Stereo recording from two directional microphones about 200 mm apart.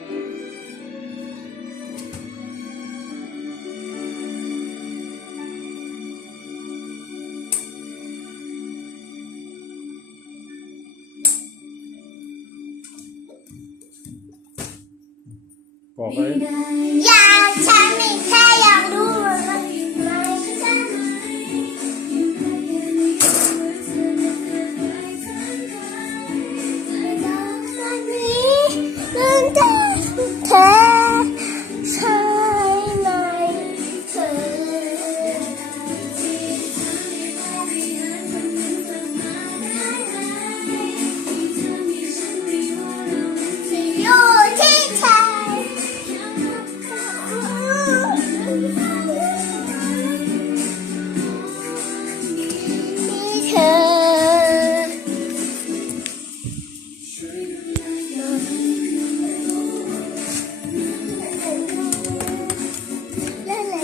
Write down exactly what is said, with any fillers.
บอกเลยอยากฉันไม่แค่อยากรู้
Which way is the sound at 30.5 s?
10° right (ahead or behind).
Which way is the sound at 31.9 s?
15° right (ahead or behind).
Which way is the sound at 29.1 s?
20° right (ahead or behind).